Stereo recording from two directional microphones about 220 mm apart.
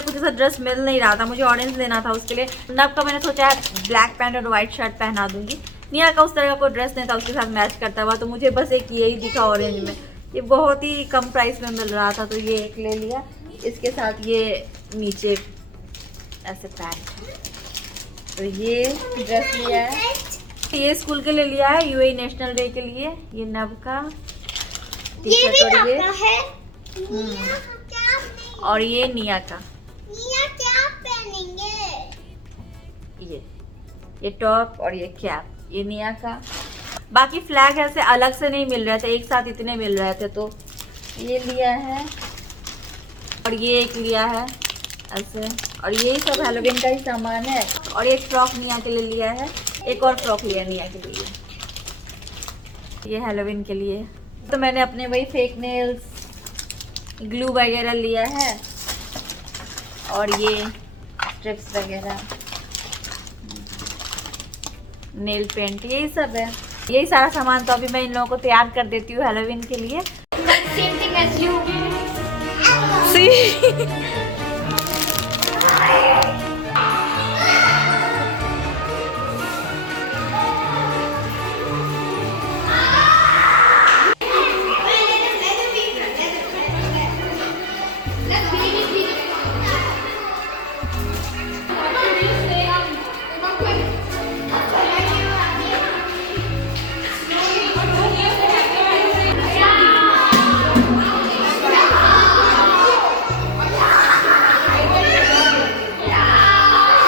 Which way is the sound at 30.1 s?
30° left (ahead or behind).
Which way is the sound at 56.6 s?
5° left (ahead or behind).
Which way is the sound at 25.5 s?
30° left (ahead or behind).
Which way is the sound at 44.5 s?
5° left (ahead or behind).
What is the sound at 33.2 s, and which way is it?
A woman's voice, 10° right (ahead or behind).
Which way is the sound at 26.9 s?
5° left (ahead or behind).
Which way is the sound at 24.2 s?
25° left (ahead or behind).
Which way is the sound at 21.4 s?
10° right (ahead or behind).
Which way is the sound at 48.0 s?
10° right (ahead or behind).